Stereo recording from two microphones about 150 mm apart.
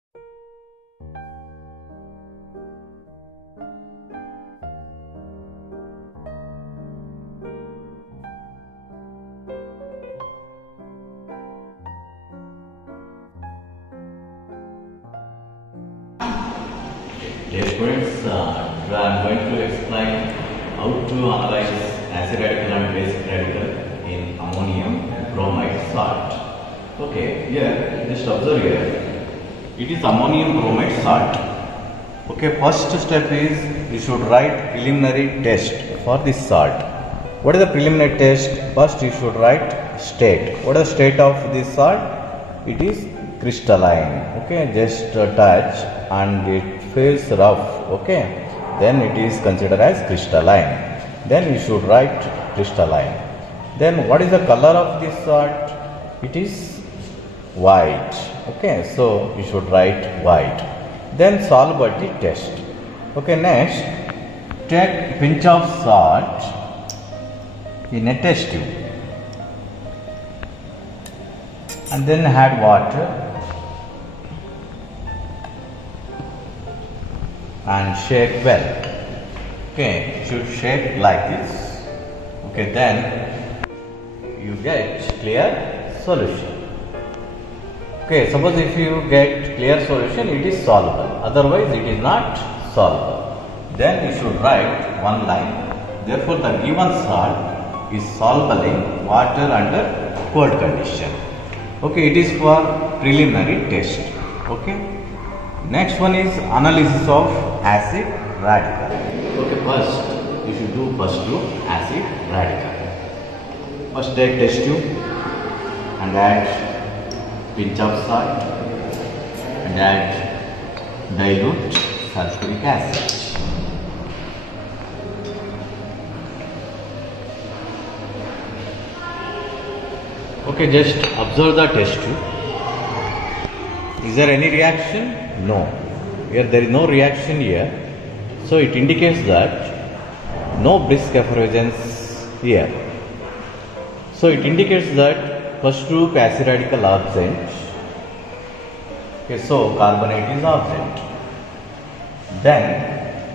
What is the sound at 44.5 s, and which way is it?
A man's voice, 25° left (ahead or behind).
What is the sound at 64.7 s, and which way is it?
A man's voice, 5° left (ahead or behind).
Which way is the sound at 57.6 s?
20° left (ahead or behind).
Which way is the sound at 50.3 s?
20° left (ahead or behind).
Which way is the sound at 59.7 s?
15° left (ahead or behind).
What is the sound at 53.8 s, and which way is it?
A man's voice, 15° left (ahead or behind).